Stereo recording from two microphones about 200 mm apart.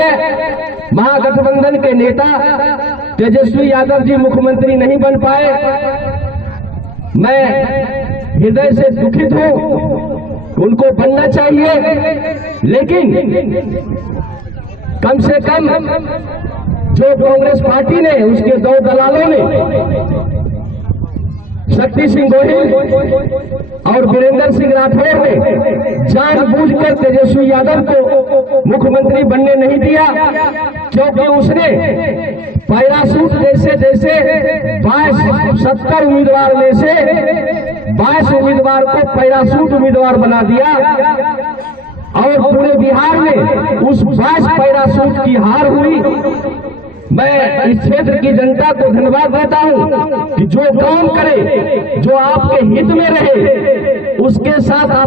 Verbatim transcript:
महागठबंधन के नेता तेजस्वी यादव जी मुख्यमंत्री नहीं बन पाए। मैं हृदय से दुखित हूं, उनको बनना चाहिए, लेकिन कम से कम जो कांग्रेस पार्टी ने, उसके दो दलालों ने, शक्ति सिंह गोहिल और वीरेंद्र सिंह राठौर ने जानबूझकर तेजस्वी यादव को मुख्यमंत्री बनने नहीं दिया, क्योंकि उसने पैराशूट जैसे जैसे बाईस सत्तर उम्मीदवार में से बाईस उम्मीदवार को पैराशूट उम्मीदवार बना दिया और पूरे बिहार में उस बाईस पैराशूट की हार हुई। मैं इस क्षेत्र की जनता को धन्यवाद देता हूं कि जो काम करे, जो आपके हित में रहे, उसके साथ आप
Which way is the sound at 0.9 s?
55° right (ahead or behind).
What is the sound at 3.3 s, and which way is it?
A man's voice, 55° right (ahead or behind).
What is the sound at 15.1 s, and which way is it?
A man's voice, 55° right (ahead or behind).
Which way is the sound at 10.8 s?
55° right (ahead or behind).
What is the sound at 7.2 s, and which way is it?
A man's voice, 55° right (ahead or behind).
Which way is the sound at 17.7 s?
55° right (ahead or behind).